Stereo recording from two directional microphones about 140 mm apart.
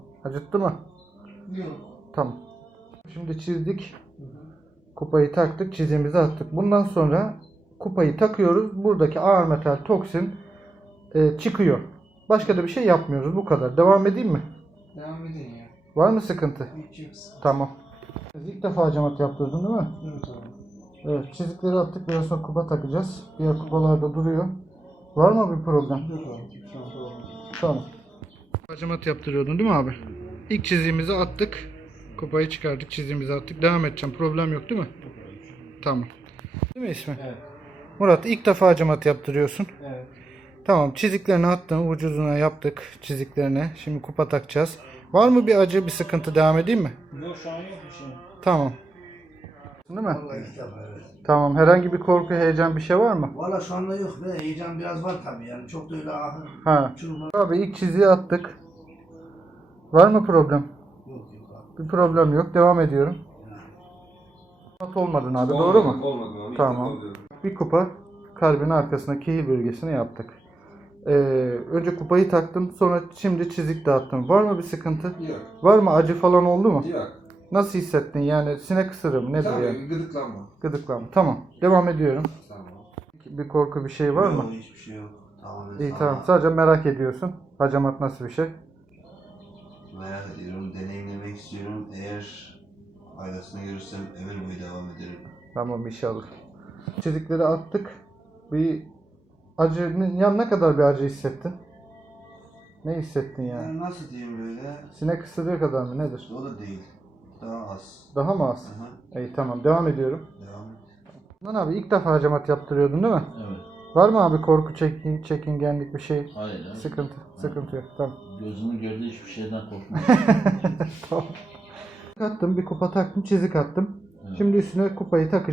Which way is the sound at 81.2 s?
5° right (ahead or behind).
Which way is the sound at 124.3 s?
5° left (ahead or behind).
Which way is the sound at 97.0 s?
Centre (ahead or behind).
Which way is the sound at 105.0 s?
Centre (ahead or behind).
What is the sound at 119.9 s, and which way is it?
Speech, 5° right (ahead or behind).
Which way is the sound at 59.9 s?
10° right (ahead or behind).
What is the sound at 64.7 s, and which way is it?
A woman's voice, centre (ahead or behind).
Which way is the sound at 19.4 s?
15° left (ahead or behind).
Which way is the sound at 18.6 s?
5° left (ahead or behind).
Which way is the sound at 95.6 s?
15° right (ahead or behind).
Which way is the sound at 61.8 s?
10° right (ahead or behind).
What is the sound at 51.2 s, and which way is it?
Speech, 5° right (ahead or behind).